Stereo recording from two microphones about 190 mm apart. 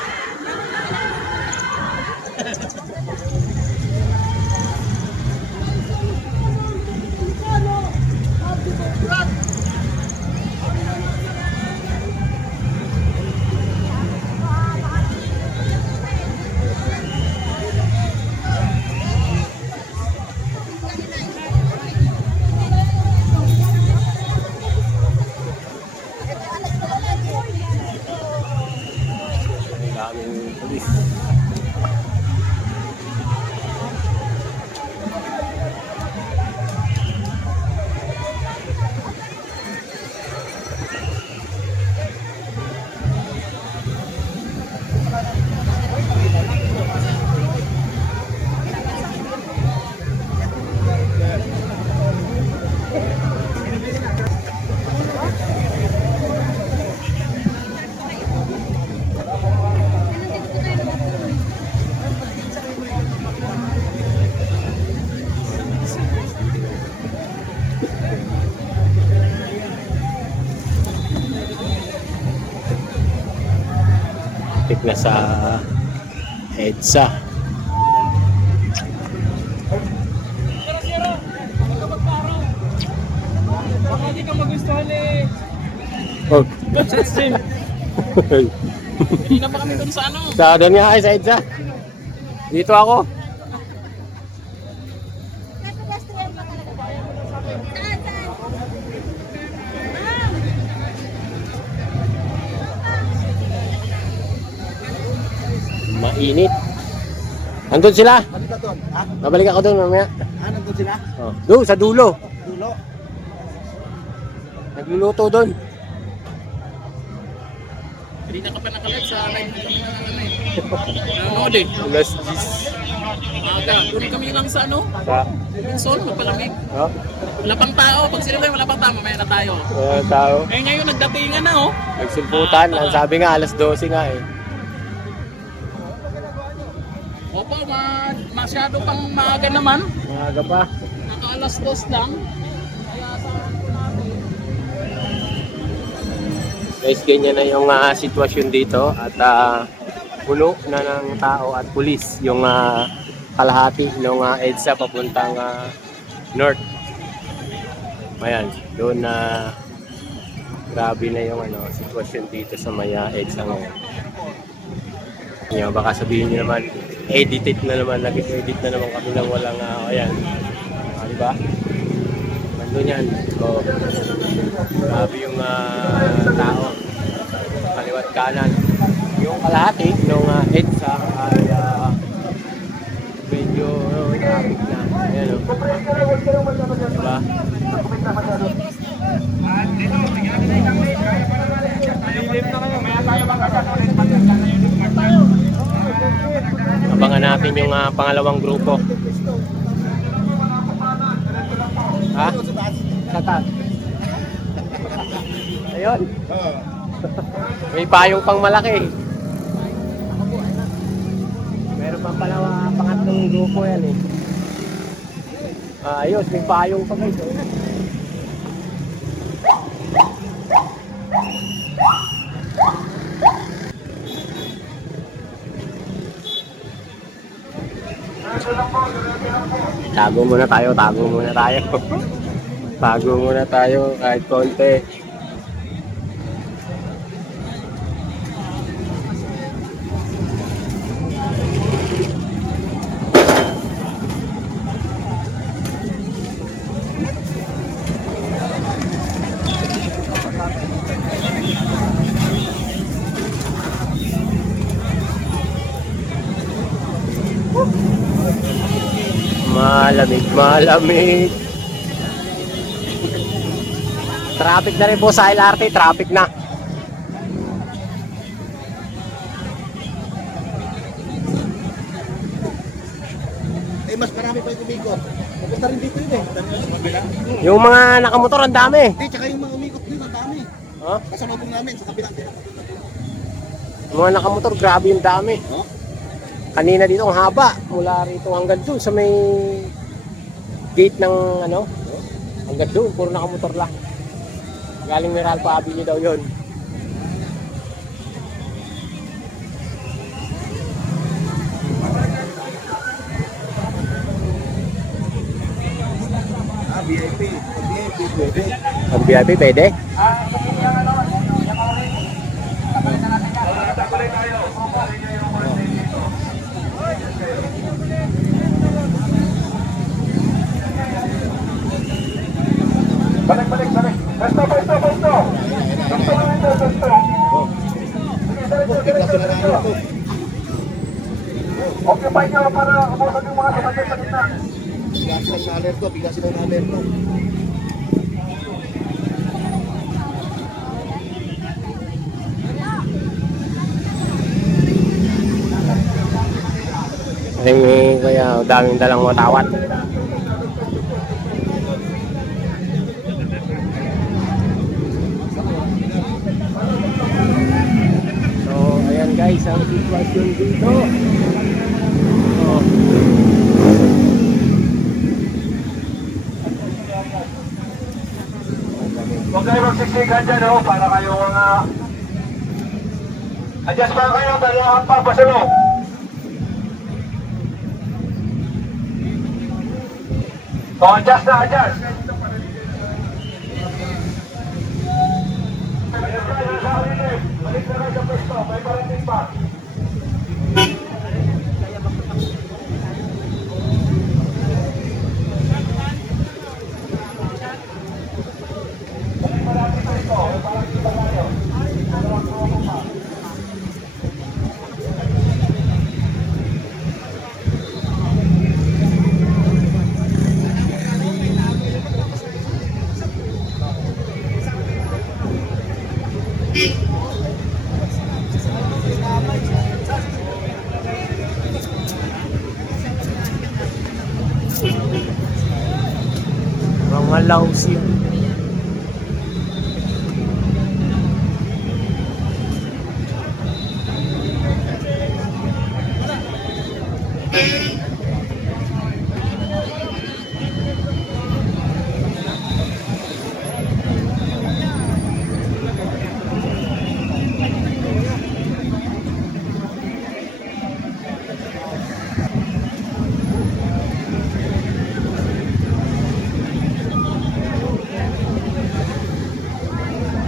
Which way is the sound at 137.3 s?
60° right (ahead or behind).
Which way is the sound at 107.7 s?
30° left (ahead or behind).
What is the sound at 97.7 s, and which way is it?
Vehicle, 55° right (ahead or behind).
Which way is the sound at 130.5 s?
45° right (ahead or behind).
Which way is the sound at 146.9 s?
30° left (ahead or behind).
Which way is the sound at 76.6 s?
45° left (ahead or behind).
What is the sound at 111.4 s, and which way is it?
Speech, 15° left (ahead or behind).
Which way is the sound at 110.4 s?
50° left (ahead or behind).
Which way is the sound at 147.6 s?
5° left (ahead or behind).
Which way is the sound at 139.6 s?
20° right (ahead or behind).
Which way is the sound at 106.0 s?
35° left (ahead or behind).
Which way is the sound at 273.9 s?
65° left (ahead or behind).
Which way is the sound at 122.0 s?
Centre (ahead or behind).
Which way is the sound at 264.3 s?
20° left (ahead or behind).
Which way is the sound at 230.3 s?
15° right (ahead or behind).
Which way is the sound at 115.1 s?
Centre (ahead or behind).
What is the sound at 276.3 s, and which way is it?
Vehicle, 55° left (ahead or behind).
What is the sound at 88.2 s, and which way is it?
Speech, 25° left (ahead or behind).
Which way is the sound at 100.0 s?
50° left (ahead or behind).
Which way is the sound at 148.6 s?
10° left (ahead or behind).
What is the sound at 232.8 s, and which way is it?
Speech, 10° left (ahead or behind).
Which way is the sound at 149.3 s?
Centre (ahead or behind).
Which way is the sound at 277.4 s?
10° left (ahead or behind).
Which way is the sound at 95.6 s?
15° right (ahead or behind).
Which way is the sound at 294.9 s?
25° left (ahead or behind).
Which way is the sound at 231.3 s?
5° left (ahead or behind).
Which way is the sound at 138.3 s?
60° right (ahead or behind).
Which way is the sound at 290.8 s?
20° left (ahead or behind).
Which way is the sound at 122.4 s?
20° right (ahead or behind).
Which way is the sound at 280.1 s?
60° left (ahead or behind).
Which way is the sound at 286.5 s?
15° left (ahead or behind).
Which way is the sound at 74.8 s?
35° left (ahead or behind).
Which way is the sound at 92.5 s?
10° left (ahead or behind).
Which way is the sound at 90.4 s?
30° left (ahead or behind).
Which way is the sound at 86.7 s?
45° right (ahead or behind).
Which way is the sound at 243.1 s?
20° right (ahead or behind).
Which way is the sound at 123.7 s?
45° right (ahead or behind).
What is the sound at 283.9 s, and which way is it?
Speech, 15° left (ahead or behind).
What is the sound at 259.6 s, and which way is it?
Speech, 10° left (ahead or behind).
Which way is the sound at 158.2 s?
Centre (ahead or behind).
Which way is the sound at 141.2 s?
50° left (ahead or behind).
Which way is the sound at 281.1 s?
60° left (ahead or behind).